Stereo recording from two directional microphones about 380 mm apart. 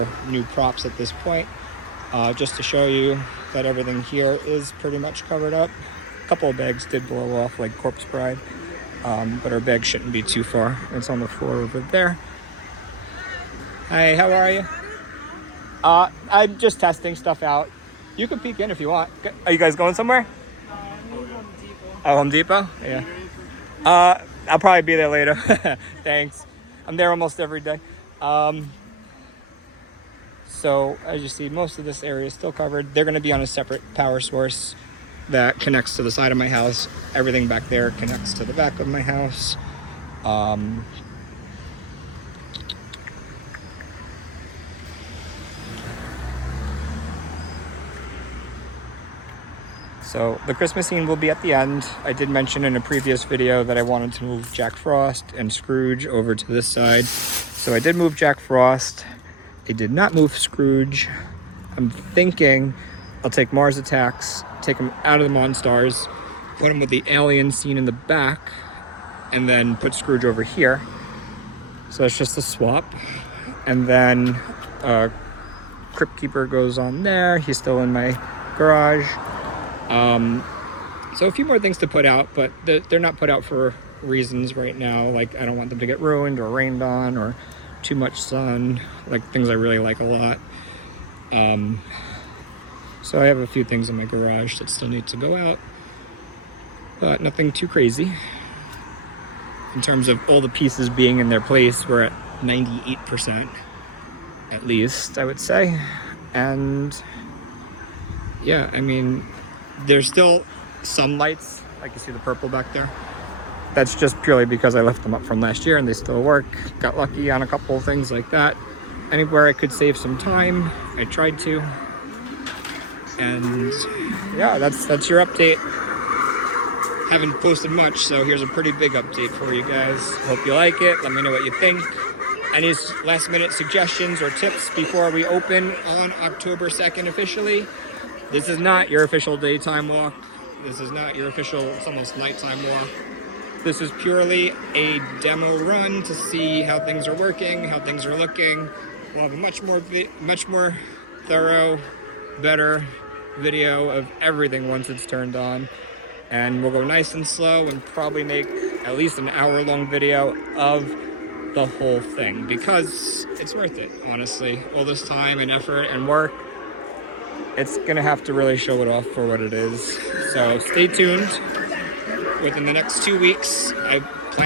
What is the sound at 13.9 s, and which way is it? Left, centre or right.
Speech, centre.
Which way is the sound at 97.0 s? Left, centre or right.
Centre.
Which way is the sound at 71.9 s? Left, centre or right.
Centre.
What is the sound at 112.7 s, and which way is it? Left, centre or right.
Speech, centre.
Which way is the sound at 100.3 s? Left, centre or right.
Centre.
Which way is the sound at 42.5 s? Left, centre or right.
Centre.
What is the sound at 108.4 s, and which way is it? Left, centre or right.
Speech, centre.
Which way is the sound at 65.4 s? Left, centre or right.
Centre.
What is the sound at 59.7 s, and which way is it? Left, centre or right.
Speech, centre.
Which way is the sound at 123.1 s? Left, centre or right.
Centre.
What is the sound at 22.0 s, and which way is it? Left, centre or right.
A man's voice, centre.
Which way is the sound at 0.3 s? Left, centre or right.
Centre.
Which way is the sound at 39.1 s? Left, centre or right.
Centre.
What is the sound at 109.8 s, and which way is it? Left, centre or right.
Speech, centre.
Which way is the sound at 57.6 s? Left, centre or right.
Centre.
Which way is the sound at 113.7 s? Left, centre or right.
Centre.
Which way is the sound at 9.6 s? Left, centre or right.
Centre.